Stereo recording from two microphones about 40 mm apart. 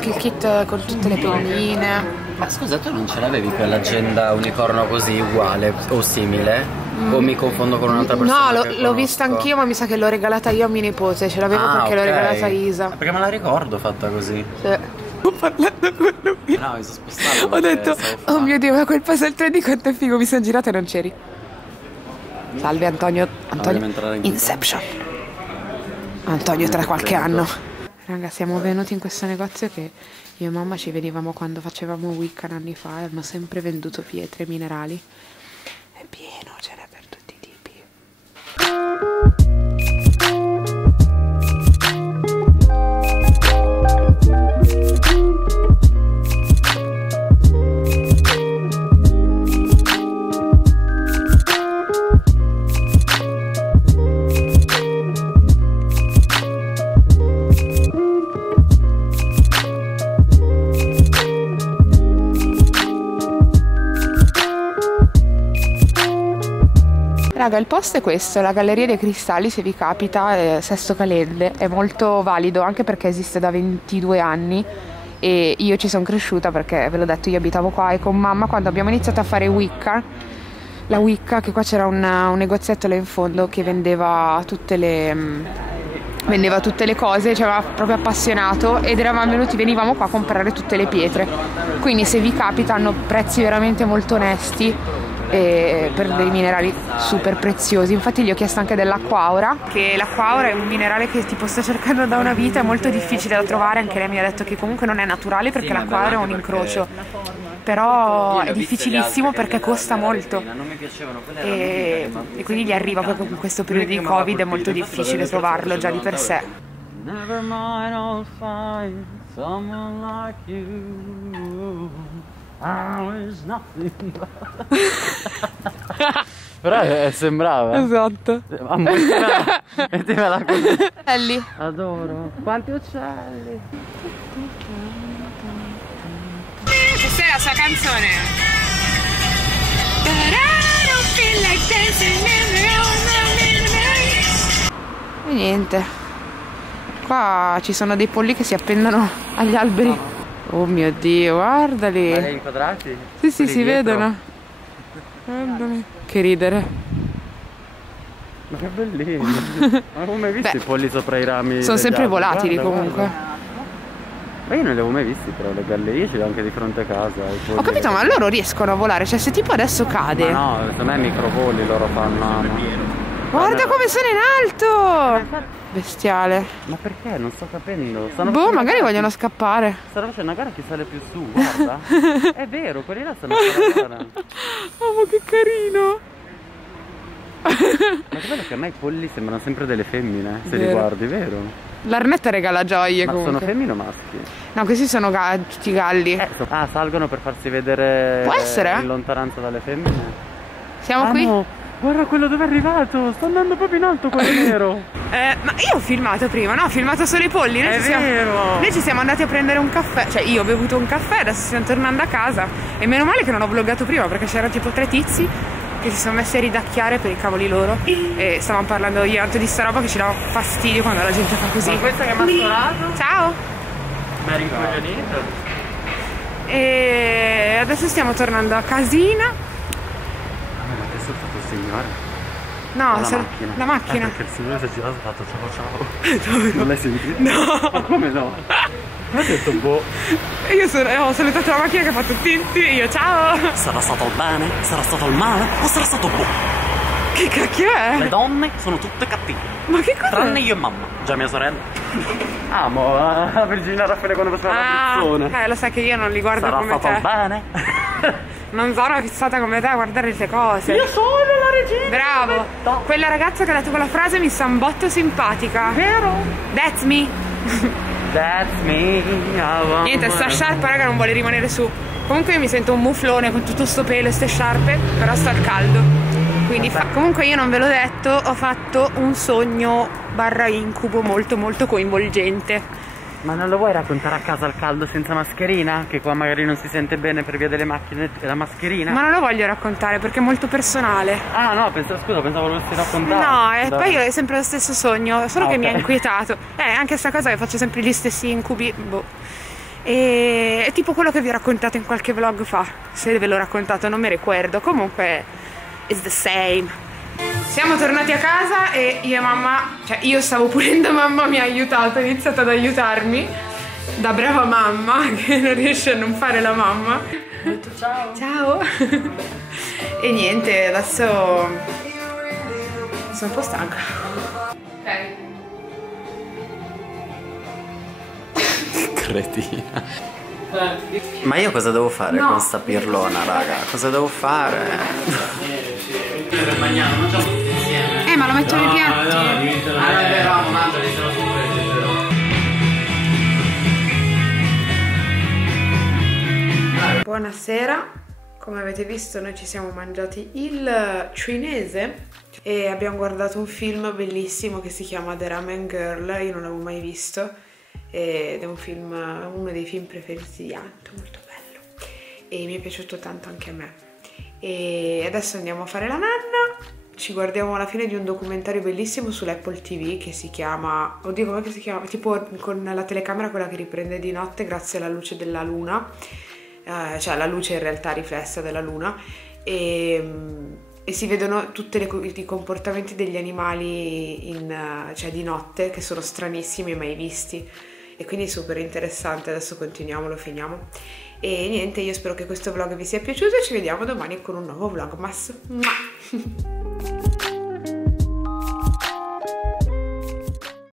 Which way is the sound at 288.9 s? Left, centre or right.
Centre.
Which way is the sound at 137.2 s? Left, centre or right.
Centre.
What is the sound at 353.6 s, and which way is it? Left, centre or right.
Speech, centre.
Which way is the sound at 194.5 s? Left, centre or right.
Centre.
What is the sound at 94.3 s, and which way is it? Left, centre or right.
Speech, centre.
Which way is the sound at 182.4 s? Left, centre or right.
Left.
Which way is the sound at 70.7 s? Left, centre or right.
Centre.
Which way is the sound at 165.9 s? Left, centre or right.
Left.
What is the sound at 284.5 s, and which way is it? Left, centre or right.
Speech, left.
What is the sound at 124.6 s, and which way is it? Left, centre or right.
Speech, centre.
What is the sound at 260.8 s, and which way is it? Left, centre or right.
Speech, left.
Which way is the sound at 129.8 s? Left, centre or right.
Centre.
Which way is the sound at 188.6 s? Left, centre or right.
Left.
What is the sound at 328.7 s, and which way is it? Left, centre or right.
A woman's voice, centre.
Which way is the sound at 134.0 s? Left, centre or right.
Right.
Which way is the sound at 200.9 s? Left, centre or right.
Centre.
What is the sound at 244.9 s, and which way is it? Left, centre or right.
Speech, left.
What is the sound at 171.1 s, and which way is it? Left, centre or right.
Speech, right.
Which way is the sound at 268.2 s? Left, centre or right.
Left.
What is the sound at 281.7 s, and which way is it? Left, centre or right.
Speech, right.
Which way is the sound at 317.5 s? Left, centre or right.
Right.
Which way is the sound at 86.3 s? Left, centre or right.
Centre.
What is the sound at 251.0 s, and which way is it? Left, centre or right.
Speech, centre.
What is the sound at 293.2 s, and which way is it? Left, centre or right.
Speech, centre.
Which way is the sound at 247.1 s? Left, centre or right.
Centre.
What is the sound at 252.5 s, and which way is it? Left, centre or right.
Speech, left.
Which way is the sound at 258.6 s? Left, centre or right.
Centre.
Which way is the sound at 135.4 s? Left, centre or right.
Right.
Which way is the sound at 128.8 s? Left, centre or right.
Centre.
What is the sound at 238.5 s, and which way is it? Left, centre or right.
Dog, centre.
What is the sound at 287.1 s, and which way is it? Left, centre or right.
Speech, centre.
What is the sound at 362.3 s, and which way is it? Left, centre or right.
Speech, centre.